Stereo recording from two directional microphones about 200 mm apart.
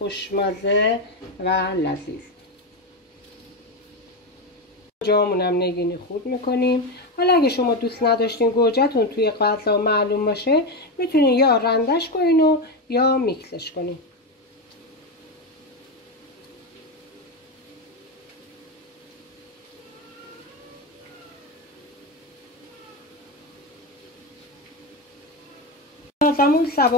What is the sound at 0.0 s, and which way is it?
Speech, 55° left (ahead or behind).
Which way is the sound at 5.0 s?
50° left (ahead or behind).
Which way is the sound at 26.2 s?
45° left (ahead or behind).